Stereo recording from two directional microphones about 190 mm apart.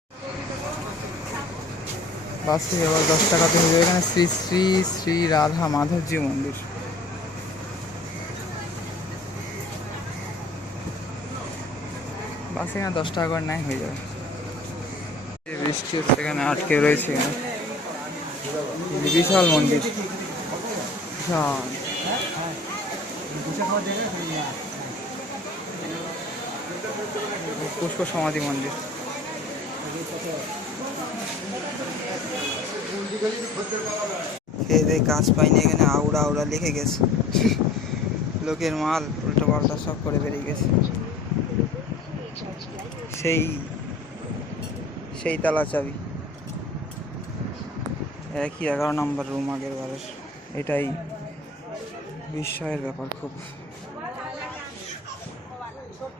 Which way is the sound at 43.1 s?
15° left (ahead or behind).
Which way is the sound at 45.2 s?
5° left (ahead or behind).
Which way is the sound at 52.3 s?
10° left (ahead or behind).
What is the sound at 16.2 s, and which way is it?
Speech, 5° left (ahead or behind).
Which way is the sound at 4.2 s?
20° left (ahead or behind).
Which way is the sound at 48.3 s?
5° left (ahead or behind).